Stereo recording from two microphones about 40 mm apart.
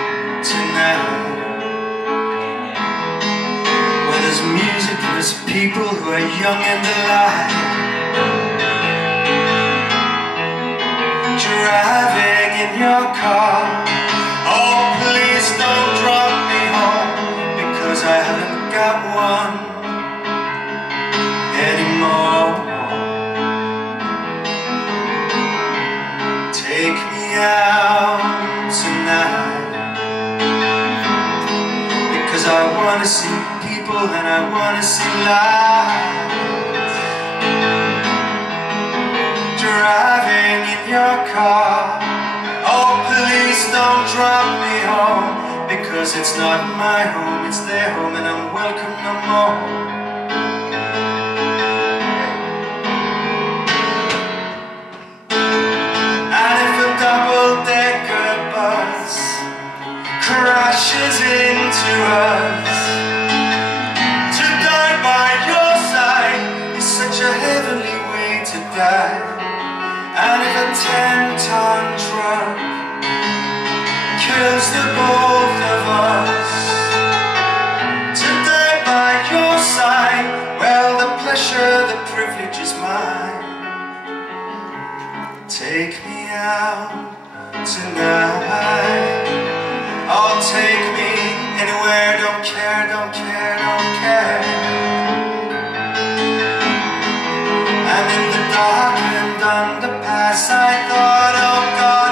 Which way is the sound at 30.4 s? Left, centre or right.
Centre.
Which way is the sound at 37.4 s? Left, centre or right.
Centre.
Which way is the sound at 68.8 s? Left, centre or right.
Centre.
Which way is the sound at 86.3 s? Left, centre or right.
Centre.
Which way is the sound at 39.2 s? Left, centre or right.
Centre.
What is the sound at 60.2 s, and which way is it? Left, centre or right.
Music, centre.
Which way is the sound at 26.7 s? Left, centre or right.
Centre.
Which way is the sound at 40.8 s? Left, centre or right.
Centre.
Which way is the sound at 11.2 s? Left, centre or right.
Centre.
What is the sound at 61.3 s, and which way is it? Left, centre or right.
Music, centre.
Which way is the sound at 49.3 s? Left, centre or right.
Centre.